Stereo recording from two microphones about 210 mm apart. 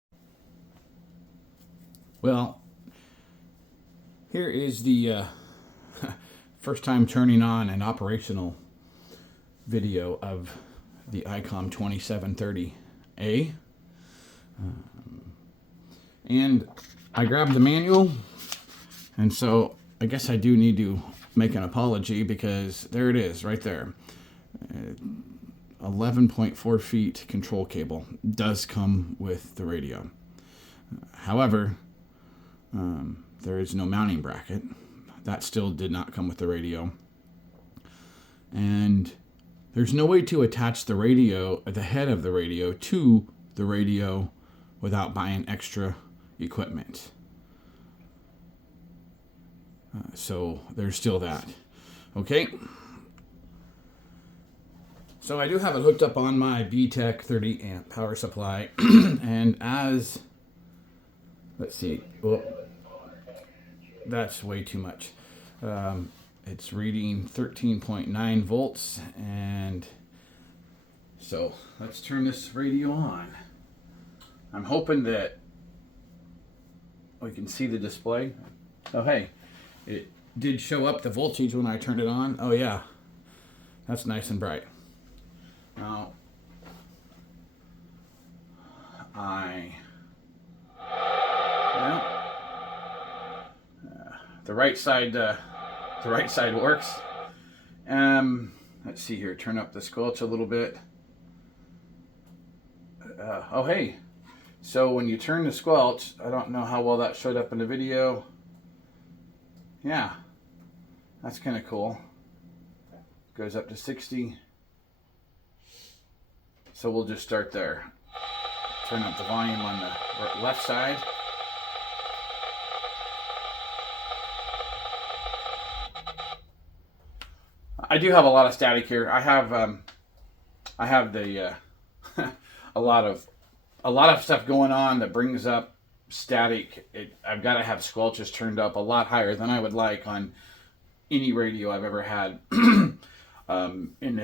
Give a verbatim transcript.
Well, here is the uh, first time turning on an operational video of the ICOM twenty-seven thirty A. Um, and I grabbed the manual, and so I guess I do need to make an apology, because there it is right there. eleven point four feet control cable does come with the radio. However, um, there is no mounting bracket. That still did not come with the radio. And there's no way to attach the radio, the head of the radio, to the radio without buying extra equipment. Uh, so there's still that. Okay. So I do have it hooked up on my B-Tech thirty amp power supply. And as, let's see, well, that's way too much. Um, it's reading thirteen point nine volts. And so let's turn this radio on. I'm hoping that we can see the display. Oh, hey, it did show up the voltage when I turned it on. Oh, yeah, that's nice and bright. Now, I, well, uh, the right side, uh, the right side works. Um, let's see here, turn up the squelch a little bit. Uh, oh, hey, so when you turn the squelch, I don't know how well that showed up in the video. Yeah, that's kind of cool. Goes up to sixty. So we'll just start there. Turn up the volume on the left side. I do have a lot of static here. I have um, I have the uh, a lot of a lot of stuff going on that brings up static. It, I've got to have squelches turned up a lot higher than I would like on any radio I've ever had. um, in this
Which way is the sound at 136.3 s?
10° left (ahead or behind).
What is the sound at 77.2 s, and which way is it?
Speech, 10° left (ahead or behind).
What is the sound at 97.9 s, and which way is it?
Speech, 10° left (ahead or behind).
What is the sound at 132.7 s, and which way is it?
Speech, 20° left (ahead or behind).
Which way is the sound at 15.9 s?
20° left (ahead or behind).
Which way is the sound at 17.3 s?
25° left (ahead or behind).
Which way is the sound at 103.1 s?
10° left (ahead or behind).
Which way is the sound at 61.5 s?
5° left (ahead or behind).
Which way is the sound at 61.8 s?
10° left (ahead or behind).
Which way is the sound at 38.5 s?
Centre (ahead or behind).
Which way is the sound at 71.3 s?
40° left (ahead or behind).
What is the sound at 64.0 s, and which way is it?
Speech, 5° left (ahead or behind).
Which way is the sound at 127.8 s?
20° left (ahead or behind).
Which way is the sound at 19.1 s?
Centre (ahead or behind).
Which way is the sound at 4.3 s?
15° left (ahead or behind).